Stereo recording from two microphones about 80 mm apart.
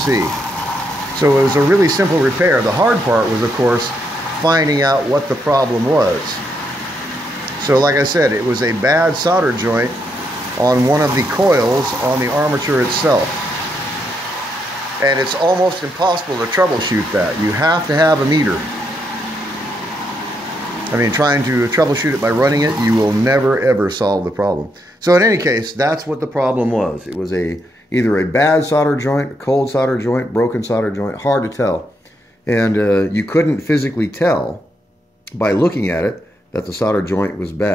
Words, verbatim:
see. So it was a really simple repair. The hard part was, of course, finding out what the problem was. So like I said, it was a bad solder joint on one of the coils on the armature itself. And it's almost impossible to troubleshoot that. You have to have a meter. I mean, trying to troubleshoot it by running it, you will never ever solve the problem. So in any case, that's what the problem was. It was a either a bad solder joint, a cold solder joint, broken solder joint, hard to tell. And uh, you couldn't physically tell by looking at it that the solder joint was bad.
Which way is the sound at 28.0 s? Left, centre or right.
Left.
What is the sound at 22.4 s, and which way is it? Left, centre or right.
Speech, right.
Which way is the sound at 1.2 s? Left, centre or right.
Right.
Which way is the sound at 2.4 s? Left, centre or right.
Right.